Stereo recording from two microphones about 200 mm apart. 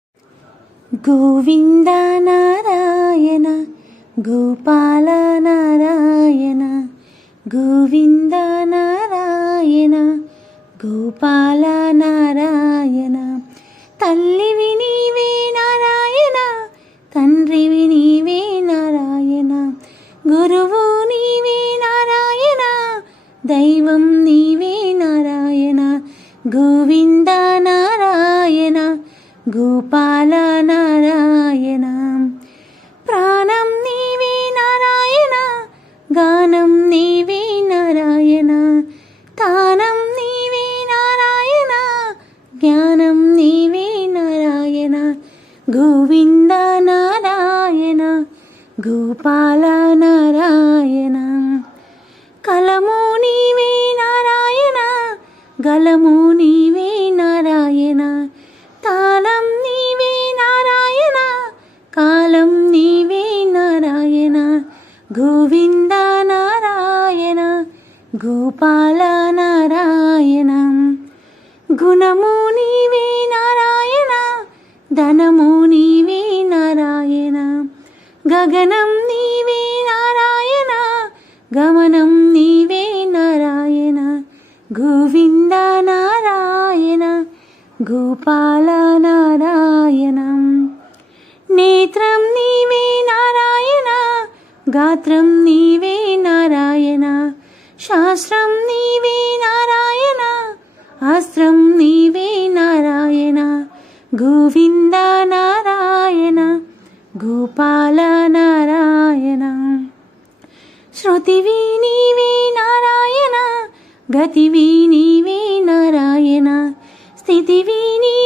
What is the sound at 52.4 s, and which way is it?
Female singing, centre (ahead or behind).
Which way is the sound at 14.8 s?
45° right (ahead or behind).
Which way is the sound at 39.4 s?
5° left (ahead or behind).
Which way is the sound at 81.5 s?
Centre (ahead or behind).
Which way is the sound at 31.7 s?
Centre (ahead or behind).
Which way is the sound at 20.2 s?
Centre (ahead or behind).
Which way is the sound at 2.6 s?
Centre (ahead or behind).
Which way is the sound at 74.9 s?
Centre (ahead or behind).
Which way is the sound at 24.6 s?
5° right (ahead or behind).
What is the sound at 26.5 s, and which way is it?
Female singing, centre (ahead or behind).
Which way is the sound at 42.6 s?
5° left (ahead or behind).